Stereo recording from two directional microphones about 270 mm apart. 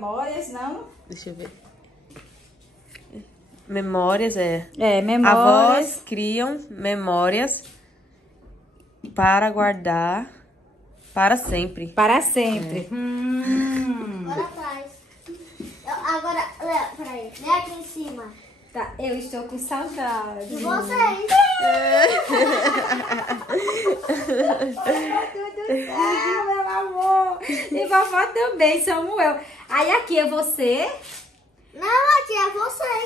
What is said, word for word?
Memórias, não? Deixa eu ver. Memórias, é. É, memórias. Avós criam memórias para guardar para sempre. Para sempre. É. Hum. Agora faz. Agora, Léo, peraí. Lê aqui em cima. Tá, eu estou com saudade. De vocês. Ah, meu amor. E vovó também, Samuel. Aí aqui é você. Não, aqui é você.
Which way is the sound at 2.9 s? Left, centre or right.
Centre.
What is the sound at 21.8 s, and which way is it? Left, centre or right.
A child's voice, centre.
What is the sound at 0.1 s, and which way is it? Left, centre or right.
Speech, centre.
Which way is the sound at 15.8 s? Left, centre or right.
Centre.